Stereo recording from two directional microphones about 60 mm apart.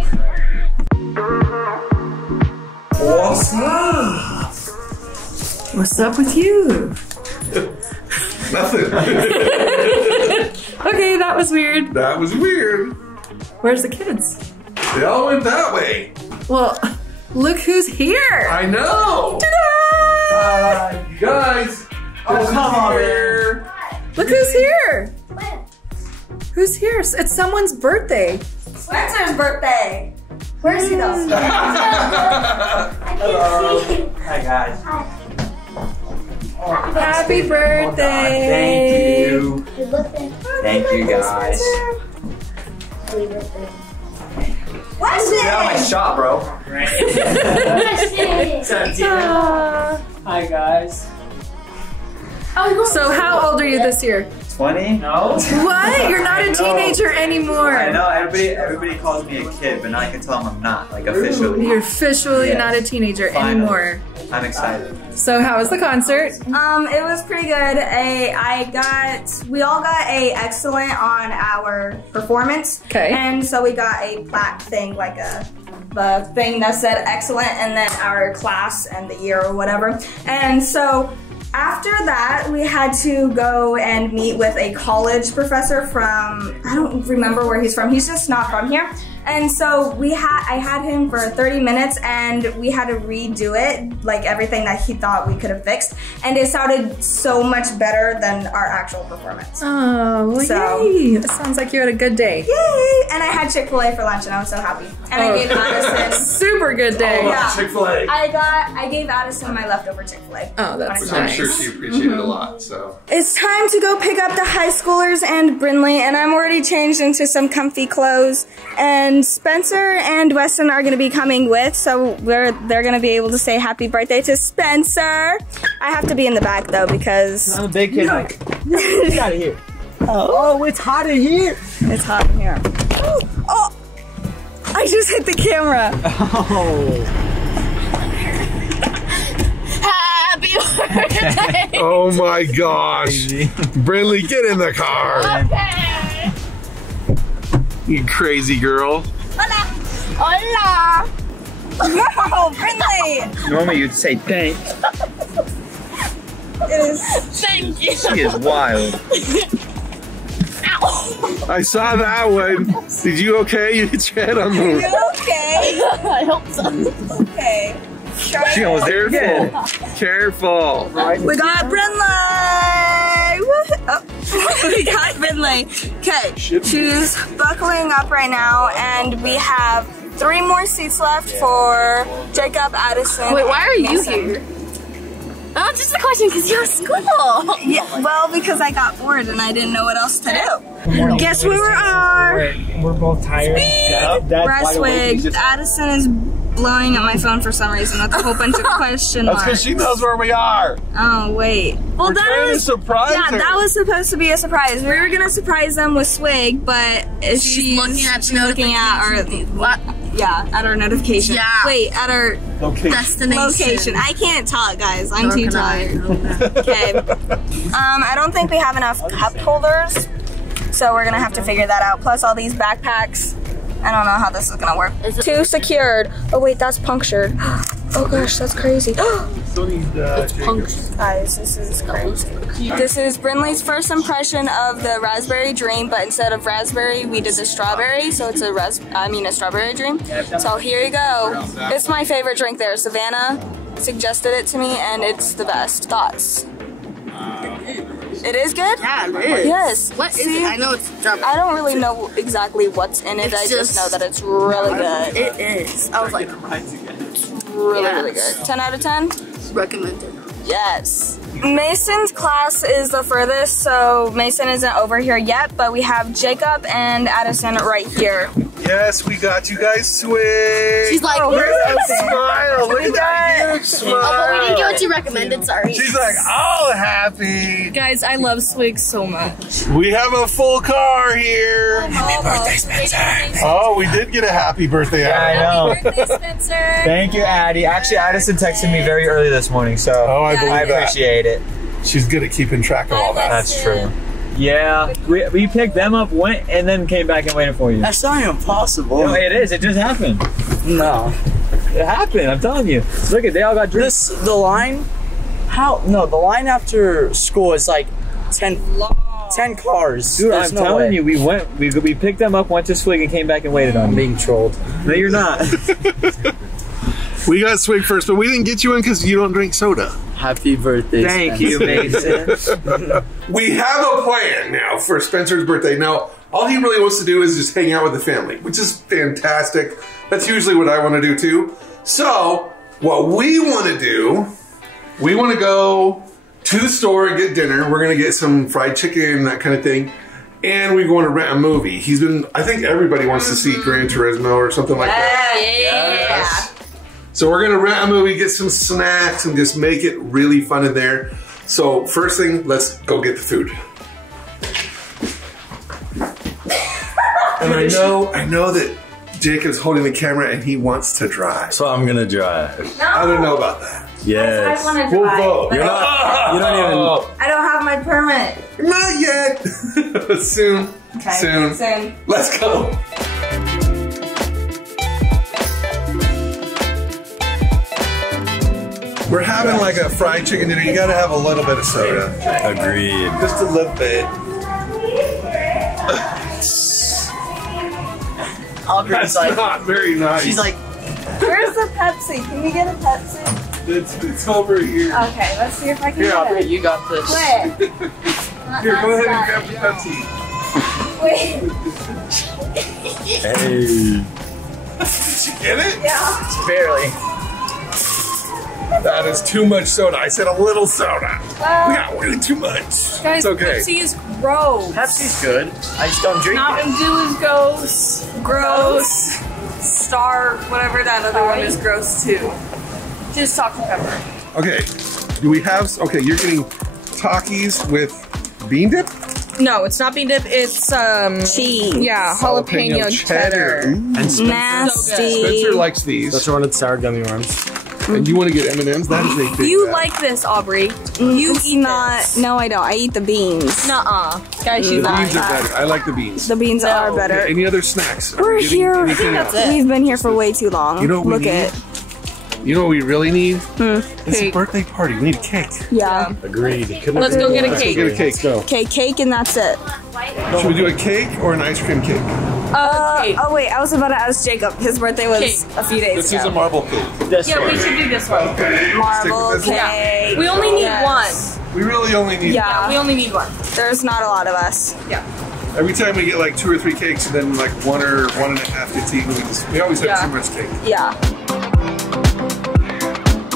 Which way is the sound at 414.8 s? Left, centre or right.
Right.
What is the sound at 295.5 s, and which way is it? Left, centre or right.
Speech, centre.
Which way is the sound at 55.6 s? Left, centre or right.
Right.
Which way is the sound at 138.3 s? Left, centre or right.
Right.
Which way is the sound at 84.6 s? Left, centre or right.
Left.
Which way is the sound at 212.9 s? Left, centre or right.
Right.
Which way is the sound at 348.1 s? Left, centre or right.
Right.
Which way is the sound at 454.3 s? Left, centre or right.
Right.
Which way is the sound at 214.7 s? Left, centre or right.
Right.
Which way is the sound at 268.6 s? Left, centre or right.
Left.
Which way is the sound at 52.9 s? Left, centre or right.
Right.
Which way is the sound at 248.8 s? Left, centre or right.
Right.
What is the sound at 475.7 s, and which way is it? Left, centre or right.
Speech, right.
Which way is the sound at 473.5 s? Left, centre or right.
Left.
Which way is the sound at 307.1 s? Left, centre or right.
Right.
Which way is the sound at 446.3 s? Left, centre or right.
Left.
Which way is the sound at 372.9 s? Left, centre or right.
Centre.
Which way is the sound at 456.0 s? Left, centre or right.
Centre.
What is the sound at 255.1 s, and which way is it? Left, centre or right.
Speech, right.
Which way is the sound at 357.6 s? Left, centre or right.
Right.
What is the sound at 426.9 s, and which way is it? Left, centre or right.
Speech, right.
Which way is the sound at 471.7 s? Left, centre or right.
Right.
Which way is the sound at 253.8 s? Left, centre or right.
Left.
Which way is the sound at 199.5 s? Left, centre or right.
Left.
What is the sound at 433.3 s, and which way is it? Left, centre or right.
Speech, right.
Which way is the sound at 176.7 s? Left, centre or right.
Right.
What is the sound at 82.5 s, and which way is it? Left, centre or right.
Speech, left.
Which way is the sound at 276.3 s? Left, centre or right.
Right.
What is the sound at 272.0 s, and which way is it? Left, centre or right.
Speech, left.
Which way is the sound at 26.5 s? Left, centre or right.
Right.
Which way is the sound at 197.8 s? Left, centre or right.
Right.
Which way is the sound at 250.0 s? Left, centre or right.
Right.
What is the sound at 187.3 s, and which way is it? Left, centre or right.
A woman's voice, right.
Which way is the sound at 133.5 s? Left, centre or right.
Right.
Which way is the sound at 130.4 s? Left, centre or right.
Left.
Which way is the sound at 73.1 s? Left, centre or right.
Left.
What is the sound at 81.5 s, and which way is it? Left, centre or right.
Music, left.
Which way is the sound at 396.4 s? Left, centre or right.
Centre.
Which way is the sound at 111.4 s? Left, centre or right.
Left.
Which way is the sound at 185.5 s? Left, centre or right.
Right.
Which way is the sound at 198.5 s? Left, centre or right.
Right.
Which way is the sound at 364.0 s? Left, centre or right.
Left.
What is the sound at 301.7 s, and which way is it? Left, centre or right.
Speech, right.